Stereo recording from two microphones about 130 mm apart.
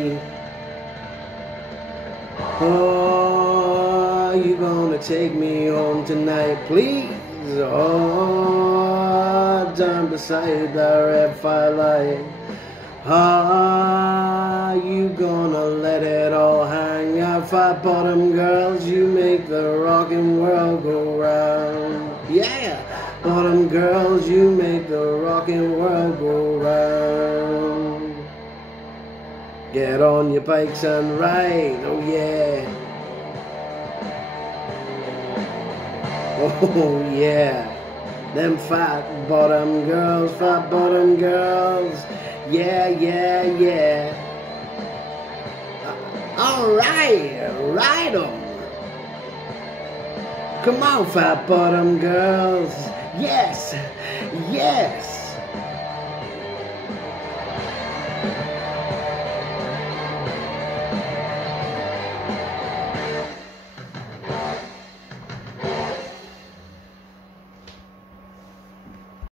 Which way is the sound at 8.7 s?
20° right (ahead or behind).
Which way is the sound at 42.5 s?
20° right (ahead or behind).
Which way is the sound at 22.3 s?
15° right (ahead or behind).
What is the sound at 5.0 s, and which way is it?
Music, 20° right (ahead or behind).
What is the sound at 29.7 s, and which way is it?
Music, 20° right (ahead or behind).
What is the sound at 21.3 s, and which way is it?
Mantra, 20° right (ahead or behind).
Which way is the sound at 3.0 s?
20° right (ahead or behind).